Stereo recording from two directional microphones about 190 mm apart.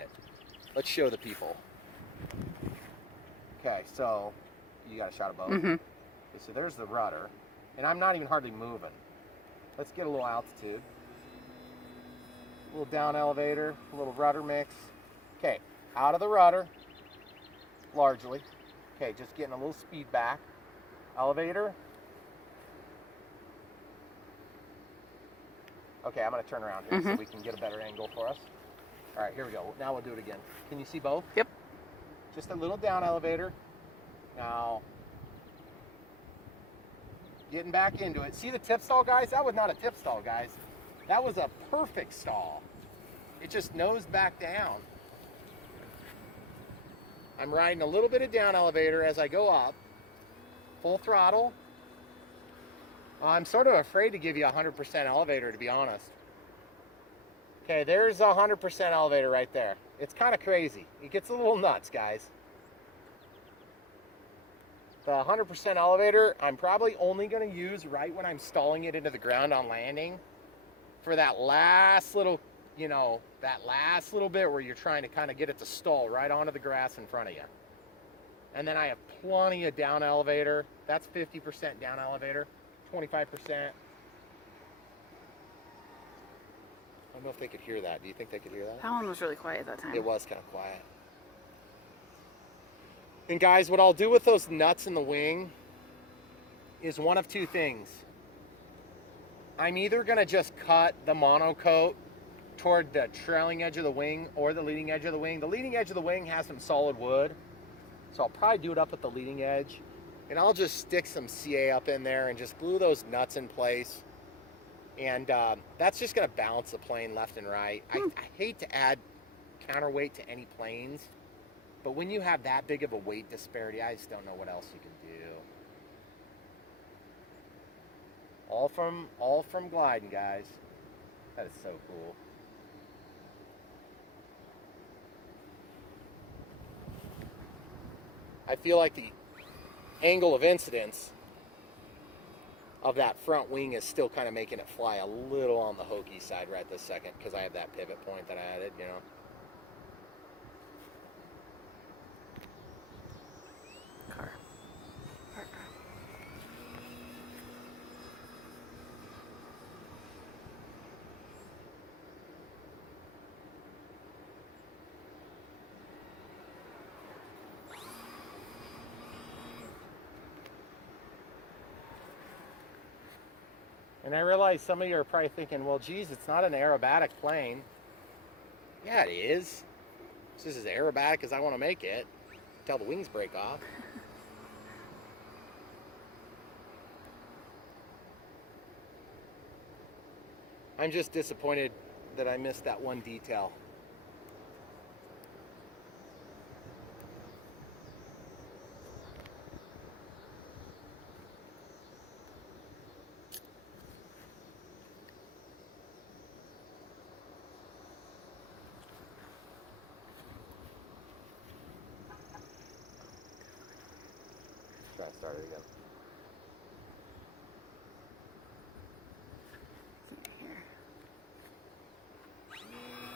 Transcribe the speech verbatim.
Let's show the people. Okay, so you got a shot of both. Mm-hmm. Okay, so there's the rudder, and I'm not even hardly moving. Let's get a little altitude. A little down elevator, a little rudder mix. Okay, out of the rudder, largely. Okay, just getting a little speed back. Elevator. Okay, I'm going to turn around here mm-hmm. so we can get a better angle for us. All right, here we go. Now we'll do it again. Can you see both? Yep. Just a little down elevator. Now, getting back into it. See the tip stall, guys? That was not a tip stall, guys. That was a perfect stall. It just nosed back down. I'm riding a little bit of down elevator as I go up. Full throttle. I'm sort of afraid to give you one hundred percent elevator, to be honest. Okay, there's one hundred percent elevator right there. It's kind of crazy. It gets a little nuts, guys. The one hundred percent elevator, I'm probably only going to use right when I'm stalling it into the ground on landing. For that last little, you know, that last little bit where you're trying to kind of get it to stall right onto the grass in front of you. And then I have plenty of down elevator. That's fifty percent down elevator. twenty-five percent. I don't know if they could hear that. Do you think they could hear that? That one was really quiet at that time. It was kind of quiet. And guys, what I'll do with those nuts in the wing is one of two things. I'm either going to just cut the monocoat toward the trailing edge of the wing or the leading edge of the wing. The leading edge of the wing has some solid wood, so I'll probably do it up at the leading edge. And I'll just stick some C A up in there and just glue those nuts in place. And um, that's just going to balance the plane left and right. I, I hate to add counterweight to any planes, but when you have that big of a weight disparity, I just don't know what else you can do. All from, all from gliding, guys. That is so cool. I feel like the angle of incidence of that front wing is still kind of making it fly a little on the hokey side right this second because I have that pivot point that I added, you know. Car. Car, car. And I realize some of you are probably thinking, well, geez, it's not an aerobatic plane. Yeah, it is. It's just as aerobatic as I want to make it until the wings break off. I'm just disappointed that I missed that one detail. Try to start it again.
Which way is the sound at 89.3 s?
10° left (ahead or behind).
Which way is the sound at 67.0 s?
35° left (ahead or behind).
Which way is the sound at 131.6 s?
45° left (ahead or behind).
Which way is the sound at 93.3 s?
40° left (ahead or behind).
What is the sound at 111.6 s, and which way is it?
Speech, 45° left (ahead or behind).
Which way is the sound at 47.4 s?
55° left (ahead or behind).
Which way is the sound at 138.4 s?
25° left (ahead or behind).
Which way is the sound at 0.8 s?
55° left (ahead or behind).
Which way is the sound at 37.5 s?
25° left (ahead or behind).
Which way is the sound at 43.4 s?
50° left (ahead or behind).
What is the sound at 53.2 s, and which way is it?
Speech, 45° left (ahead or behind).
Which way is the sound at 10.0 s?
10° left (ahead or behind).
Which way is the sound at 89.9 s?
40° left (ahead or behind).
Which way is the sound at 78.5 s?
50° left (ahead or behind).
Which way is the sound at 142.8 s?
35° left (ahead or behind).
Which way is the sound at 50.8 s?
55° left (ahead or behind).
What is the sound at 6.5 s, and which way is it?
Speech, 25° left (ahead or behind).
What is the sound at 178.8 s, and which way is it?
Speech, 60° left (ahead or behind).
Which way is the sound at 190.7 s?
45° left (ahead or behind).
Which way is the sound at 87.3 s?
45° left (ahead or behind).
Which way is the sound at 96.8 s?
50° left (ahead or behind).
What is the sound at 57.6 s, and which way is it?
Speech, 40° left (ahead or behind).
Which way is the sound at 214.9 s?
25° right (ahead or behind).